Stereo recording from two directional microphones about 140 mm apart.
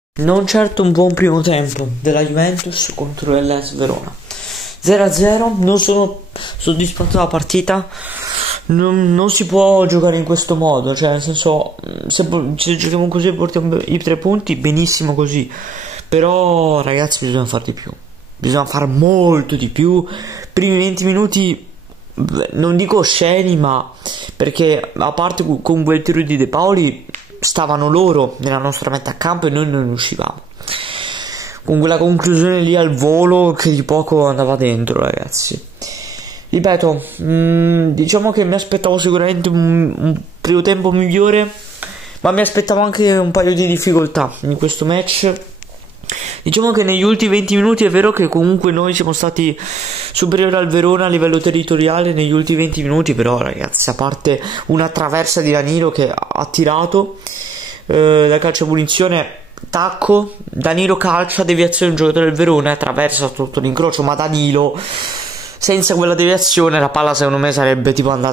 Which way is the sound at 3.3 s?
50° right (ahead or behind).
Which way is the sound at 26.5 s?
25° right (ahead or behind).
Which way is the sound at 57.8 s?
35° right (ahead or behind).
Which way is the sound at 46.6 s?
25° right (ahead or behind).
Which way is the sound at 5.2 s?
15° left (ahead or behind).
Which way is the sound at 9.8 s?
25° right (ahead or behind).